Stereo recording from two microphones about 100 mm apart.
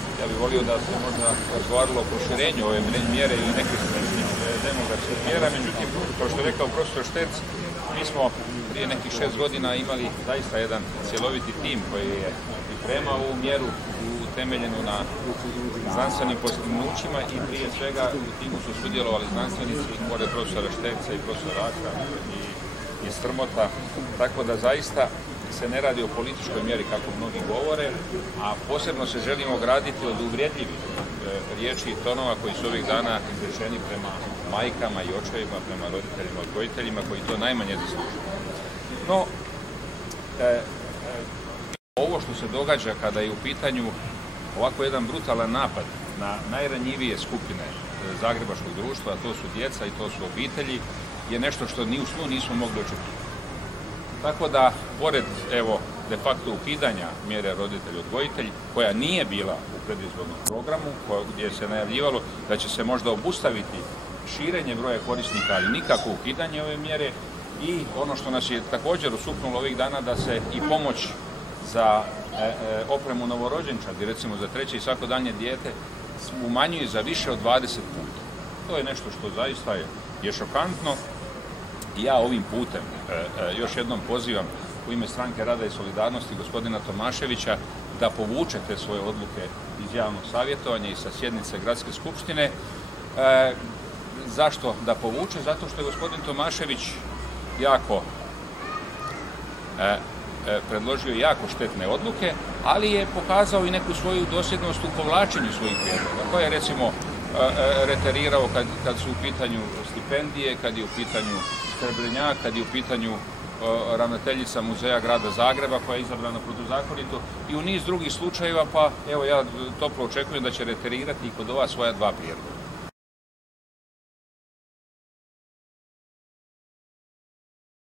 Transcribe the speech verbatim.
Ja bih volio da se možda razgovaralo o proširenju ove mjere ili neke sličnih demografskih mjera, međutim, kao što je rekao profesor Šterc, mi smo prije nekih šest godina imali zaista jedan cjeloviti tim koji je pripremao ovu mjeru utemeljenu na znanstvenim postignućima i prije svega u timu su sudjelovali znanstvenici, pored profesora Šterca i profesora Raka i, i Strmota, tako da zaista se ne radi o političkoj mjeri kako mnogi govore, a posebno se želimo graditi od uvredljivih riječi i tonova koji su ovih dana izrečeni prema majkama i očevima, prema roditeljima i odgojiteljima koji to najmanje zaslužuju. No, e, e, ovo što se događa kada je u pitanju ovako jedan brutalan napad na najranjivije skupine zagrebačkog društva, a to su djeca i to su obitelji, je nešto što ni u snu nismo mogli očekivati. Tako da, pored, evo, de facto ukidanja mjere roditelj-odgojitelj, koja nije bila u predizbornom programu, gdje se najavljivalo da će se možda obustaviti širenje broja korisnika, ali nikako ukidanje ove mjere, i ono što nas je također usuknulo ovih dana da se i pomoć za e, e, opremu novorođenčadi, recimo za treće i svako daljnje dijete, umanjuje za više od dvadeset puta. To je nešto što zaista je, je šokantno. Ja ovim putem e, e, još jednom pozivam u ime Stranke rada i solidarnosti gospodina Tomaševića da povuče te svoje odluke iz javnog savjetovanja i sa sjednice Gradske skupštine. E, zašto da povuče? Zato što je gospodin Tomašević jako e, e, predložio jako štetne odluke, ali je pokazao i neku svoju dosljednost u povlačenju svojih prijedloga. To je recimo reterirao kad, kad su u pitanju stipendije, kad je u pitanju Srebrnjak, kad je u pitanju o, ravnateljica muzeja grada Zagreba koja je izabrana protuzakonito i u niz drugih slučajeva, pa evo ja toplo očekujem da će reterirati i kod ova svoja dva prijedloga.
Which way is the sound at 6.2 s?
5° left (ahead or behind).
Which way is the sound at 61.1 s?
5° left (ahead or behind).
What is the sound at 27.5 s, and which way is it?
A man's voice, centre (ahead or behind).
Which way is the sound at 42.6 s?
Centre (ahead or behind).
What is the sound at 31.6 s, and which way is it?
A man's voice, centre (ahead or behind).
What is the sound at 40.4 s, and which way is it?
A man's voice, 5° left (ahead or behind).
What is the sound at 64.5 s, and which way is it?
Speech, 5° left (ahead or behind).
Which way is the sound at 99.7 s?
5° left (ahead or behind).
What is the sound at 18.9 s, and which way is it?
Speech, 5° left (ahead or behind).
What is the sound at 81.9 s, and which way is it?
Speech, 5° left (ahead or behind).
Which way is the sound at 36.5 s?
Centre (ahead or behind).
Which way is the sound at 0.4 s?
Centre (ahead or behind).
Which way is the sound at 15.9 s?
Centre (ahead or behind).